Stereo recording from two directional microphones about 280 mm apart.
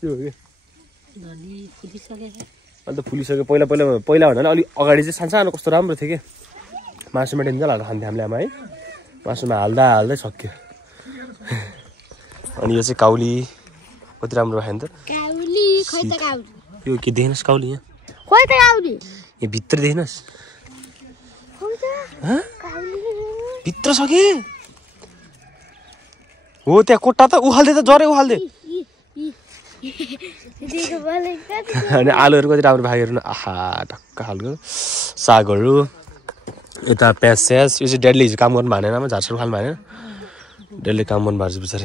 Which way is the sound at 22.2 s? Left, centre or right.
Centre.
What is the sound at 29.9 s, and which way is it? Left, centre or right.
Speech, centre.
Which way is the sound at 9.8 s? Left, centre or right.
Centre.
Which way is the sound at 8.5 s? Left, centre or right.
Right.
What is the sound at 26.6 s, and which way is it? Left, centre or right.
Speech, centre.